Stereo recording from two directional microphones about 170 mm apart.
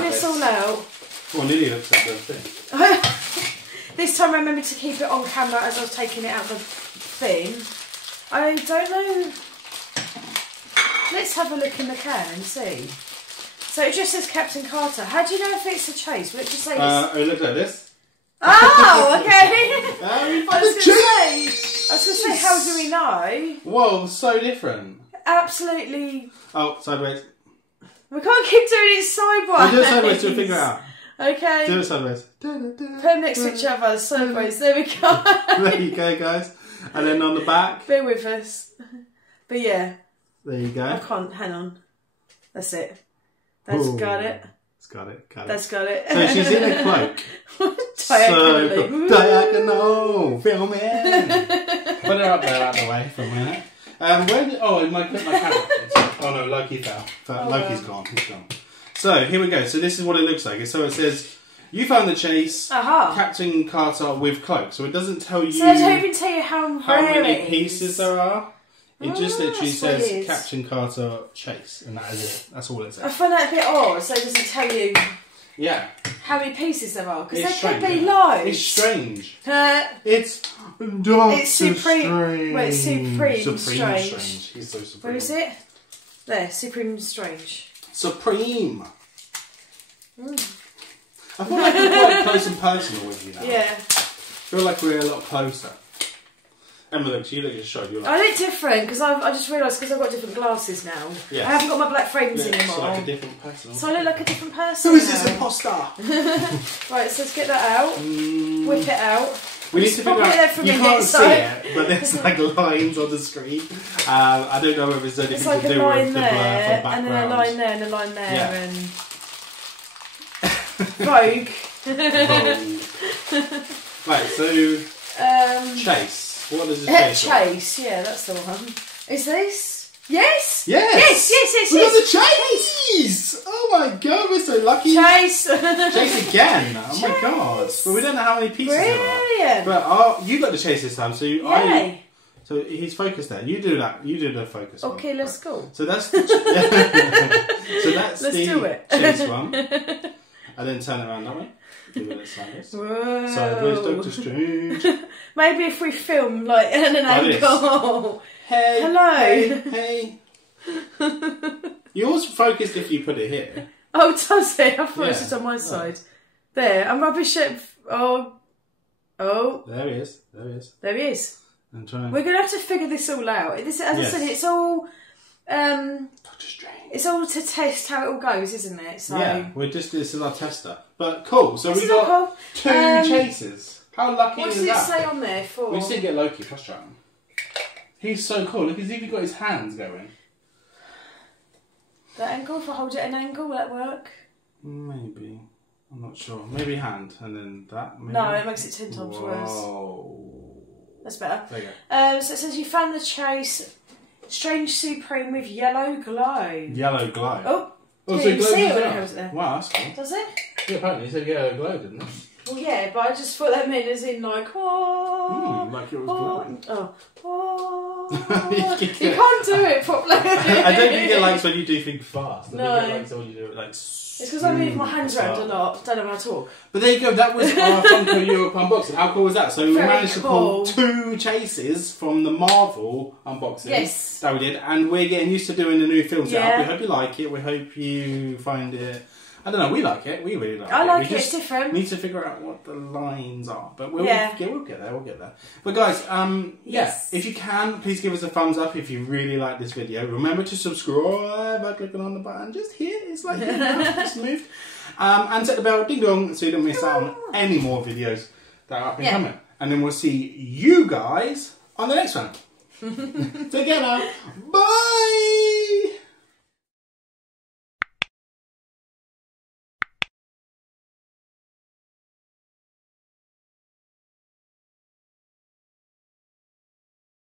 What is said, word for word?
this all out. Oh, nearly looks like the thing. This time I remembered to keep it on camera as I was taking it out of the thing. I don't know. Let's have a look in the can and see. So it just says Captain Carter. How do you know if it's a chase? Will it just say uh, it looks like this. Oh, okay. uh, I was going to say, I was going to say, how do we know? Whoa, so different. Absolutely. Oh, sideways. We can't keep doing it sideways. We'll do it sideways to figure it out. Okay. Do it sideways. Put them next to each other, sideways. There we go. There you go, guys. And then on the back. Bear with us. But yeah. There you go. I can't, hang on. That's it. That's Ooh. got it. It's got it. Got it. That's got it. So she's in a cloak. Diagonally. So, diagonal. Film it. Put her up there out the way for a minute. Um, where did, oh, my, my camera. Oh no, Loki fell. Oh, Loki's well. gone. He's gone. So here we go. So this is what it looks like. So it says, you found the chase, uh-huh. Captain Carter with cloak. So it doesn't tell you. So I don't even tell you how, how many pieces there are. It oh, just literally says weird. Captain Carter chase, and that is it. That's all it says. I find that a bit odd. So it doesn't tell you. Yeah. How many pieces there are? Because there strange, could be loads. It's strange. Uh, it's Doctor It's supreme. Strange. Well, it's supreme, supreme strange. strange. He's so supreme. Where is it? There, supreme strange. Supreme. Mm. I feel like we're quite close and personal with you now. Yeah. I feel like we're a lot closer. Emma looks, you look just showed you. Like, I look different because I I just realised because I've got different glasses now. Yes. I haven't got my black frames yeah, anymore. So like a different person. So I look like a different person. Who is this imposter? Right, so let's get that out. Mm. Whip it out. We need to figure out. You minute, can't so. see it, but there's like lines on the screen. Um, I don't know whether it's anything like to do with the blur from background. And then a line there and a line there yeah. and Vogue. Vogue. Right, so um, chase. What does it say? Chase, yeah, that's the one. Is this? Yes! Yes! Yes, yes, yes, we yes! We got the chase! Oh my god, we're so lucky. Chase! Chase again! Oh chase. my god. But we don't know how many pieces Brilliant. there are. But oh, you got the chase this time, so you, I... So he's focused there. You do that. You do the focus okay, one. Okay, let's right. go. So that's the... so that's let's the do it. chase one. And then turn it around that way. Give it a sideways. Sideways, Doctor Strange. Maybe if we film like at an like angle. Hey. Hello. Hey. hey. Yours focused if you put it here. Oh, does it? I thought yeah. it was just on my side. Oh. There. I'm rubbish at. Oh. Oh. There he is. There he is. There he is. I'm trying. We're going to have to figure this all out. This, as yes. I said, it's all. Um, Doctor Strange. It's all to test how it all goes, isn't it? So yeah, we're just this is our tester. But cool. So we got cool. two um, chases. How lucky is that? What does it say on there for? We just didn't get Loki. Let's try him. He's so cool. Look, he's even got his hands going. That angle, if I hold it at an angle, will that work? Maybe. I'm not sure. Maybe hand and then that. Maybe. No, it makes it ten times Whoa. worse. That's better. There you go. Um, so it says you found the chase. Strange Supreme with yellow glow. Yellow glow. Oh, oh so you see it when it goes there. Wow, that's cool. Does it? Yeah, apparently it said yellow glow, didn't it? Well, yeah, but I just thought that meant as in like, oh, mm, like it was oh, glowing. Oh, oh. you, you can't do it properly. I don't think it likes when you do things fast. I no. think it likes when you do it like. It's because I move my hands around a lot. Don't know how to talk. But there you go. That was our Funko Europe unboxing. How cool was that? So we Very managed cool. to pull two chases from the Marvel unboxing. Yes. That we did, and we're getting used to doing the new film setup. Yeah. We hope you like it. We hope you find it. I don't know. We like it. We really like I it. I like we it. It's different. Need to figure out what the lines are, but we'll yeah. get we'll get there. We'll get there. But guys, um, yes. yeah, if you can, please give us a thumbs up if you really like this video. Remember to subscribe by clicking on the button just here. It's like just moved, um, and set the bell ding dong so you don't miss out on any more videos that are up and yeah. coming. And then we'll see you guys on the next one. Take care now. Bye.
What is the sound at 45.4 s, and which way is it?
A woman's voice, 10° right (ahead or behind).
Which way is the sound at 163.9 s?
10° right (ahead or behind).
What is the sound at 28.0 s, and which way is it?
A woman's voice, 15° right (ahead or behind).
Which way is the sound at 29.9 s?
20° left (ahead or behind).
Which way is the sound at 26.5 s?
20° left (ahead or behind).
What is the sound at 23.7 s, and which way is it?
Speech, 25° left (ahead or behind).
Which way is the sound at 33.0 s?
20° right (ahead or behind).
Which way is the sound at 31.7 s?
20° left (ahead or behind).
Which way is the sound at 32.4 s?
20° left (ahead or behind).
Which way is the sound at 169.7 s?
30° left (ahead or behind).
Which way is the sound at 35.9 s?
20° left (ahead or behind).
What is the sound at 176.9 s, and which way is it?
Speech, 15° right (ahead or behind).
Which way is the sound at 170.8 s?
10° right (ahead or behind).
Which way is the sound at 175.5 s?
10° right (ahead or behind).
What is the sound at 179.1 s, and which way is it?
Speech, 20° left (ahead or behind).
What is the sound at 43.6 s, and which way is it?
A woman's voice, 15° right (ahead or behind).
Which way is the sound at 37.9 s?
20° right (ahead or behind).